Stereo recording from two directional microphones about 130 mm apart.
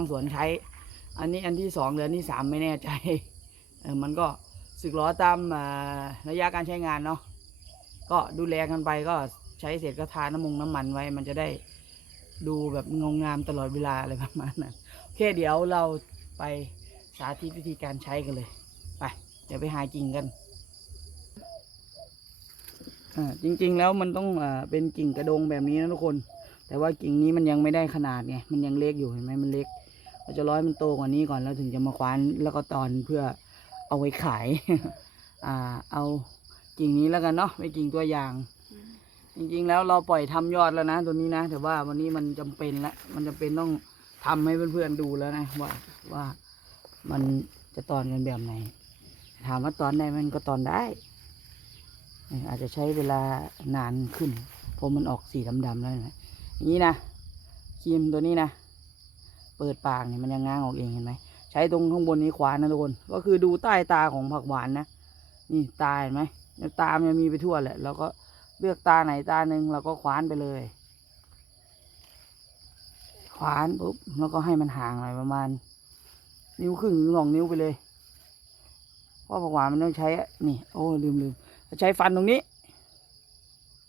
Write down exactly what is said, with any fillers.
สวนใช้อันนี้อันที่สองหรืออันที่สามไม่แน่ใจเออมันก็สึกหรอตามระยะการใช้งานเนาะก็ดูแลกันไปก็ใช้เสร็จก็ทาน้ำมันน้ำมันไว้มันจะได้ดูแบบงงงามตลอดเวลาอะไรประมาณนั้นโอเคเดี๋ยวเราไปสาธิตวิธีการใช้กันเลยไปเดี๋ยวไปหากิ่งกันอ่าจริงๆแล้วมันต้องอ่าเป็นกิ่งกระดงแบบนี้นะทุกคนแต่ว่ากิ่งนี้มันยังไม่ได้ขนาดไงมันยังเล็กอยู่เห็นไหมมันเล็กเราจะร้อยมันโตกว่านี้ก่อนแล้วถึงจะมาคว้านแล้วก็ตอนเพื่อเอาไว้ขาย อ่าเอากิ่งนี้แล้วกันเนาะไปกิ่งตัวอย่างจริงๆแล้วเราปล่อยทำยอดแล้วนะตัวนี้นะแต่ว่าวันนี้มันจำเป็นละมันจำเป็นต้องทำให้เพื่อนๆดูแล้วนะว่าว่ามันจะตอนกันแบบไหนถามว่าตอนได้มันก็ตอนได้อาจจะใช้เวลานานขึ้นเพราะมันออกสีดำๆแล้วนะอย่างนี้นะครีมตัวนี้นะเปิดปากเนี่ยมันยังง้างออกเองเห็นไหมใช้ตรงข้างบนนี้ขวานนะทุกคนก็คือดูใต้ตาของผักหวานนะนี่ตาเห็นไหมตามันมีไปทั่วแหละแล้วก็เลือกตาไหนตาหนึ่งเราก็ขวานไปเลยขวานปุ๊บแล้วก็ให้มันห่างหน่อยประมาณนิ้วครึ่งหรือสองนิ้วไปเลยเพราะผักหวานมันต้องใช้นี่โอ้ลืมลืมใช้ฟันตรงนี้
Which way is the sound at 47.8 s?
40° left (ahead or behind).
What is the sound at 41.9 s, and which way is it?
Speech, 5° left (ahead or behind).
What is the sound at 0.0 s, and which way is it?
Cricket, 5° right (ahead or behind).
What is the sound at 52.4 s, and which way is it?
Cricket, 30° left (ahead or behind).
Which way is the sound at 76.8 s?
20° left (ahead or behind).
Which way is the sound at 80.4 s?
5° left (ahead or behind).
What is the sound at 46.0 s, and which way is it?
Cricket, 25° left (ahead or behind).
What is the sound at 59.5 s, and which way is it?
Cricket, 20° left (ahead or behind).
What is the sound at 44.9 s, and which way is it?
Speech, 40° left (ahead or behind).